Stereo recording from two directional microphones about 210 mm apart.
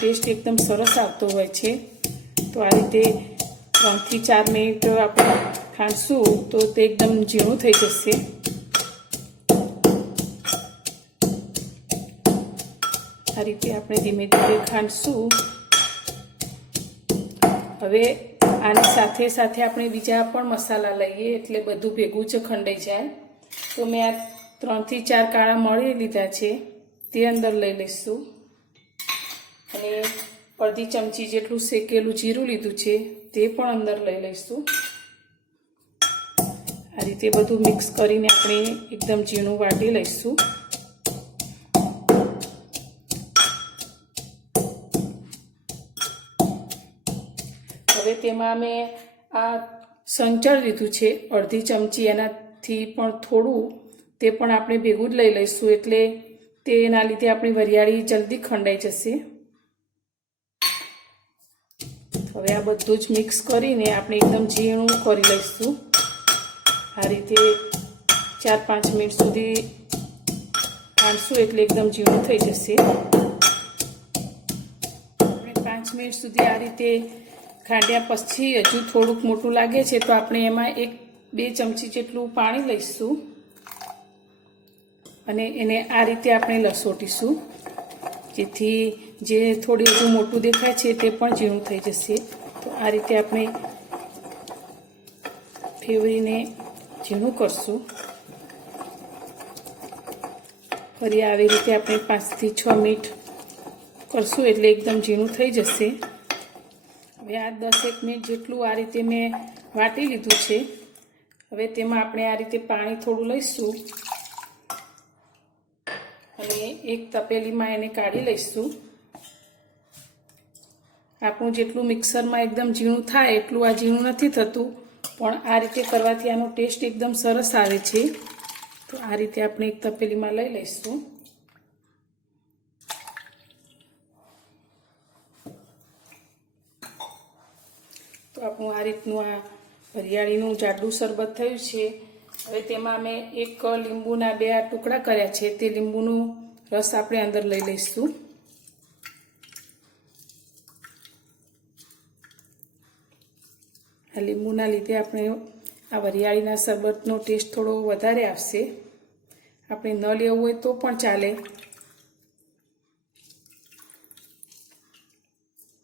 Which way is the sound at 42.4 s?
Centre (ahead or behind).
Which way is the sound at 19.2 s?
35° right (ahead or behind).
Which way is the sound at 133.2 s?
Centre (ahead or behind).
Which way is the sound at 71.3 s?
35° right (ahead or behind).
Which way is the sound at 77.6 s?
40° right (ahead or behind).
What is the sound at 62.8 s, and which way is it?
A woman's voice, 35° right (ahead or behind).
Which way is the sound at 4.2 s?
30° right (ahead or behind).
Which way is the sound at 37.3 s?
35° right (ahead or behind).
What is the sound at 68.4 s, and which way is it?
A woman's voice, 35° right (ahead or behind).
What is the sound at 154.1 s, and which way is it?
Speech, 45° right (ahead or behind).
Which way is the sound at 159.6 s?
45° right (ahead or behind).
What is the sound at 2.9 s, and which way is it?
Speech, 35° right (ahead or behind).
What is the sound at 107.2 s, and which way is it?
Cutlery, 40° right (ahead or behind).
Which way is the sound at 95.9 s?
40° right (ahead or behind).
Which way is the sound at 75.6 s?
40° right (ahead or behind).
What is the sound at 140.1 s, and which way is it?
Speech, 35° right (ahead or behind).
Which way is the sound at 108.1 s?
40° right (ahead or behind).